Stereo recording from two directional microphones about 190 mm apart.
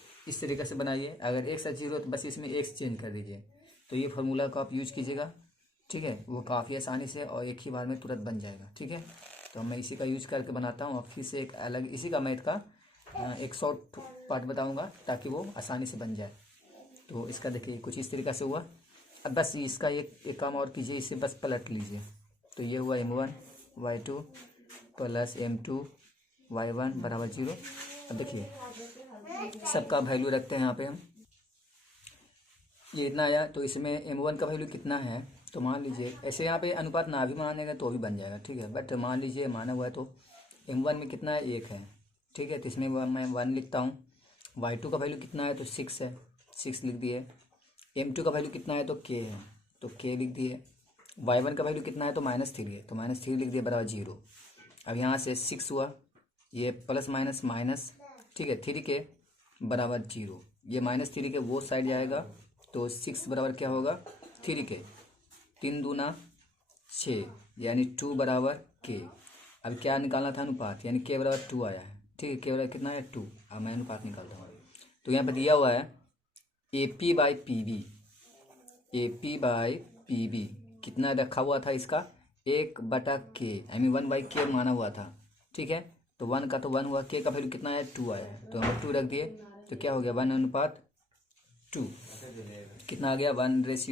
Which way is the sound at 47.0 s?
30° left (ahead or behind).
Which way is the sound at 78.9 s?
30° left (ahead or behind).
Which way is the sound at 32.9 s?
25° left (ahead or behind).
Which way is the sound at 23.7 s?
25° left (ahead or behind).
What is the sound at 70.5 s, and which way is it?
Speech, 30° left (ahead or behind).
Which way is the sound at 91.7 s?
35° left (ahead or behind).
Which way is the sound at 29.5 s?
25° left (ahead or behind).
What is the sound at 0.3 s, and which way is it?
Speech, 20° left (ahead or behind).